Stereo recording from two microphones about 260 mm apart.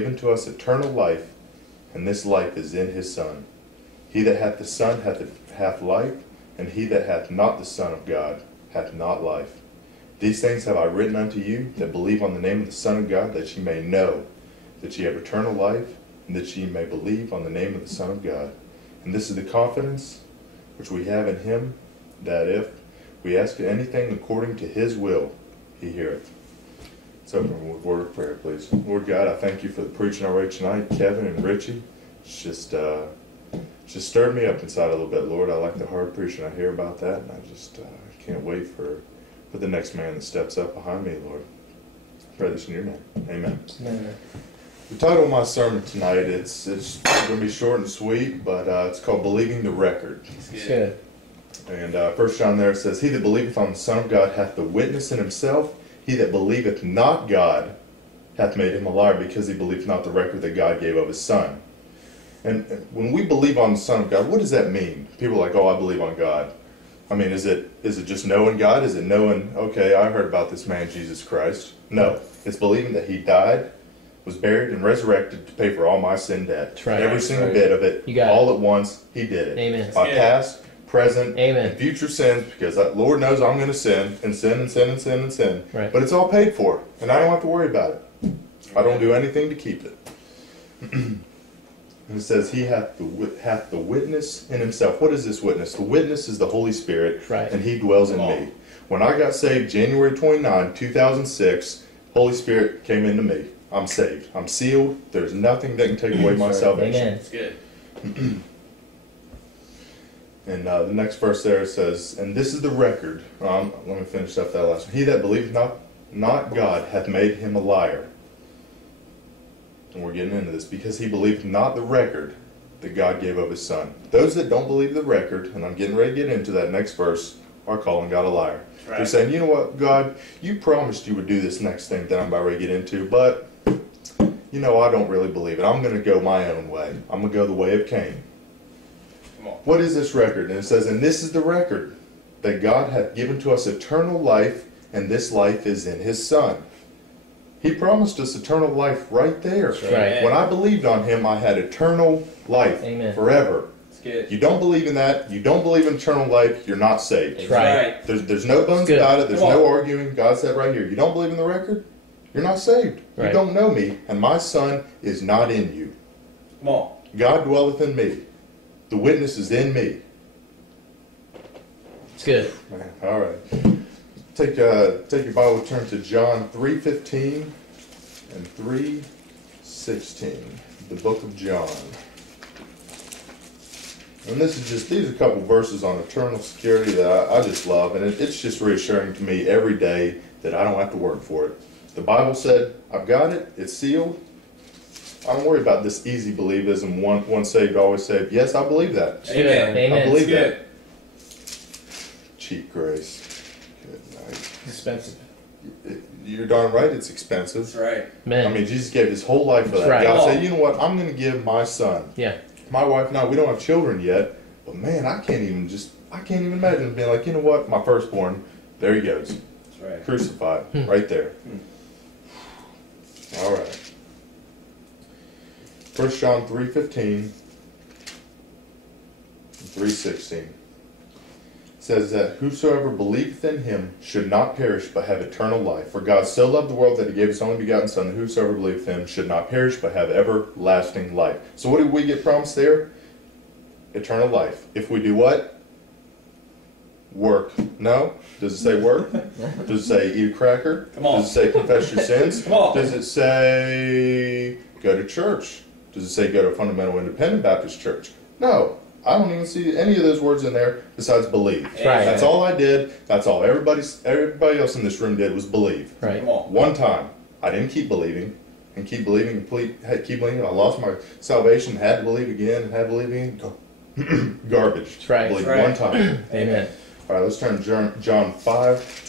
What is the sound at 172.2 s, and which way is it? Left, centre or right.
Speech, centre.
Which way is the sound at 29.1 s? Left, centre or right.
Centre.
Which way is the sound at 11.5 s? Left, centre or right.
Right.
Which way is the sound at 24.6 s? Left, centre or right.
Centre.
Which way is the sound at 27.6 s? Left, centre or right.
Right.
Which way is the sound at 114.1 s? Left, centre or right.
Centre.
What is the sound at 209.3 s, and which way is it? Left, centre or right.
Speech, centre.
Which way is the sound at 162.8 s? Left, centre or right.
Centre.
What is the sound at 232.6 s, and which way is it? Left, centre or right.
Speech, centre.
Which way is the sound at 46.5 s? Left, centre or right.
Centre.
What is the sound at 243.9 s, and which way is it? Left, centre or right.
Speech, centre.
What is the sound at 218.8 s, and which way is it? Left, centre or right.
Speech, centre.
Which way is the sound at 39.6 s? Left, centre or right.
Centre.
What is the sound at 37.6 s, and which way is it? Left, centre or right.
Speech, centre.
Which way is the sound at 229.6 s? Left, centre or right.
Centre.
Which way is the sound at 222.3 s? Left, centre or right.
Centre.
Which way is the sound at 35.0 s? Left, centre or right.
Right.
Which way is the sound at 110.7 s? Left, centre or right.
Centre.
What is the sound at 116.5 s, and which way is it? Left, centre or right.
Speech, centre.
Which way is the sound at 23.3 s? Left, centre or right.
Centre.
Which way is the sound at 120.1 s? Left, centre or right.
Centre.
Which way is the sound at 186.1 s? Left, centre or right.
Centre.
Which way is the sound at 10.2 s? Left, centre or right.
Centre.